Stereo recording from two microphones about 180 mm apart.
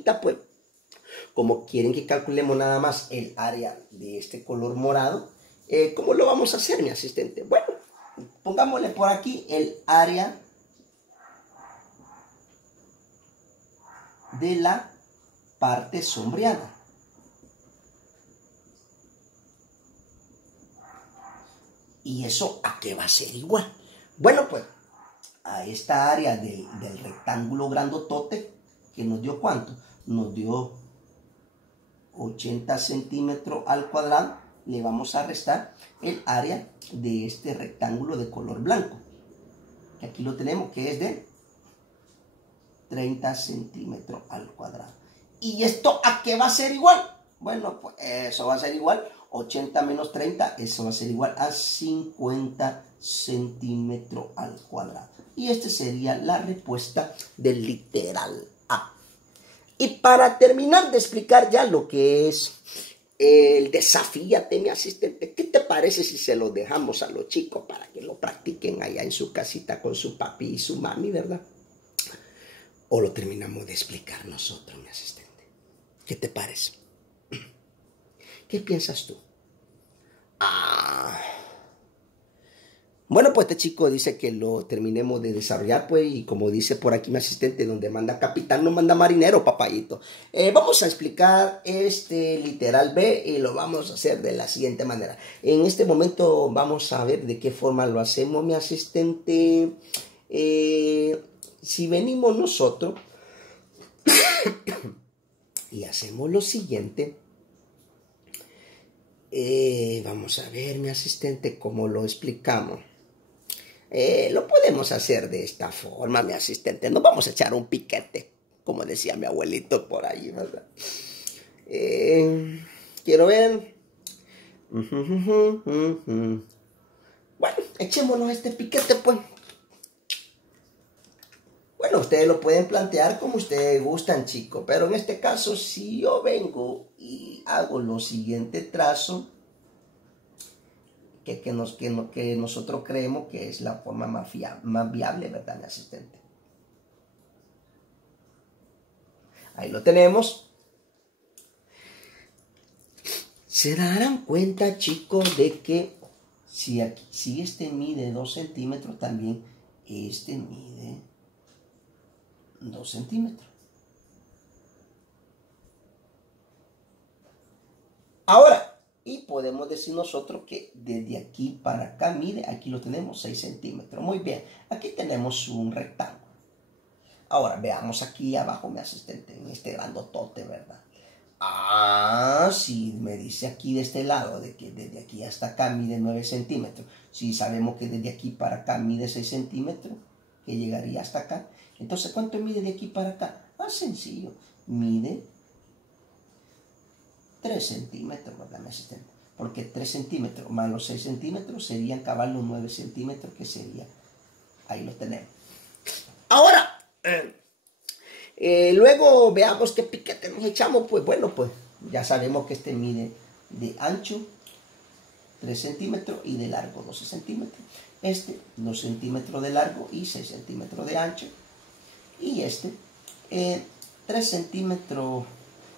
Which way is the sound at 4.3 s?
40° left (ahead or behind).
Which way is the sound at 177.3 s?
40° left (ahead or behind).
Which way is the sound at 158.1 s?
35° left (ahead or behind).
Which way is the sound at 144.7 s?
35° left (ahead or behind).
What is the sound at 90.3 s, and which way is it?
Speech, 25° left (ahead or behind).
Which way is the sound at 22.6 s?
45° left (ahead or behind).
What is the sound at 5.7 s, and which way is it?
Speech, 55° left (ahead or behind).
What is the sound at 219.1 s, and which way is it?
Speech, 40° left (ahead or behind).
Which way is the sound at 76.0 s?
45° left (ahead or behind).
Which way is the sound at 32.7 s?
35° left (ahead or behind).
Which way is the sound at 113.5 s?
55° left (ahead or behind).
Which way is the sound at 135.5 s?
45° left (ahead or behind).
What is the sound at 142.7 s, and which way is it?
Speech, 30° left (ahead or behind).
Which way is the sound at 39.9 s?
40° left (ahead or behind).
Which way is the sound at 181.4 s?
40° left (ahead or behind).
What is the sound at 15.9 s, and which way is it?
Speech, 40° left (ahead or behind).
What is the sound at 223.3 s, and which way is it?
Speech, 40° left (ahead or behind).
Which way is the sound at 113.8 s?
60° left (ahead or behind).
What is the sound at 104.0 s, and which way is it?
Cough, 55° left (ahead or behind).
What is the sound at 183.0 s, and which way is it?
Speech, 35° left (ahead or behind).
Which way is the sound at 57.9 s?
25° left (ahead or behind).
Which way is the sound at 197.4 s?
35° left (ahead or behind).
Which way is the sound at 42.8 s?
40° left (ahead or behind).